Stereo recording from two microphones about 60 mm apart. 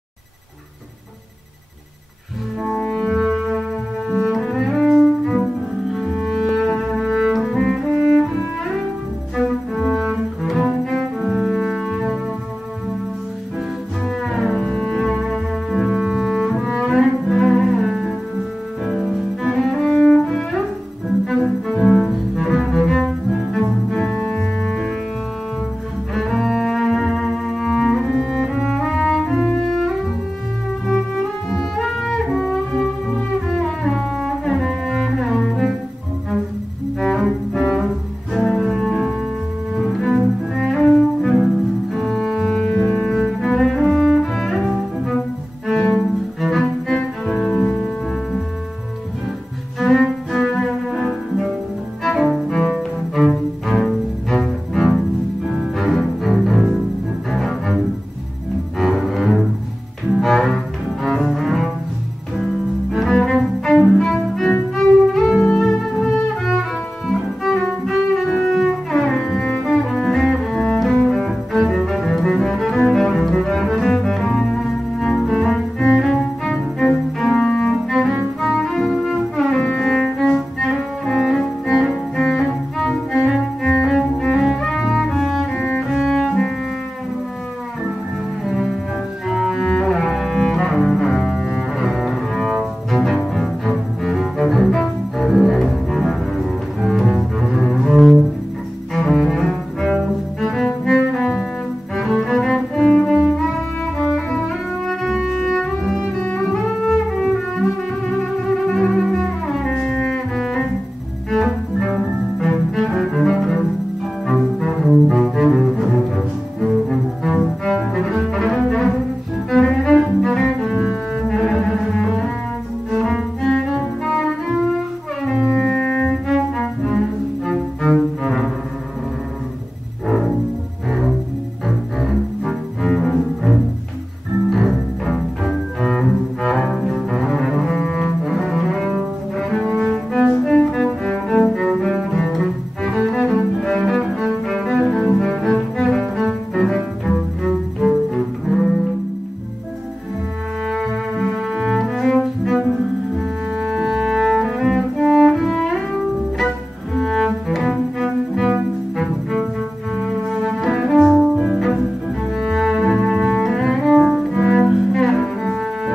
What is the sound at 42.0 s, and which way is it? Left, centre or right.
Cello, centre.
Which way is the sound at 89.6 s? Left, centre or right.
Centre.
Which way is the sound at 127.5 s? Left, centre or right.
Centre.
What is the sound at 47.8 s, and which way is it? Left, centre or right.
Music, centre.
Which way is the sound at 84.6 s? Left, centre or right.
Centre.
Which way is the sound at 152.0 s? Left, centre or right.
Centre.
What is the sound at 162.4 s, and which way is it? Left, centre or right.
Bowed string instrument, centre.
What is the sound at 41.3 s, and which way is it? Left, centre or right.
Music, centre.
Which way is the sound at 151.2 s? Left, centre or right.
Centre.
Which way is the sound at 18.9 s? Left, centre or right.
Centre.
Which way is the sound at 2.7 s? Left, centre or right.
Centre.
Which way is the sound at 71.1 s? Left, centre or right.
Centre.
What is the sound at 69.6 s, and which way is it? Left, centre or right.
Cello, centre.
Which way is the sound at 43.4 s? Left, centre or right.
Centre.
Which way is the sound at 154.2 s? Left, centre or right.
Centre.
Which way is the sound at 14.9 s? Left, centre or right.
Centre.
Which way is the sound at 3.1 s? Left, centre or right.
Centre.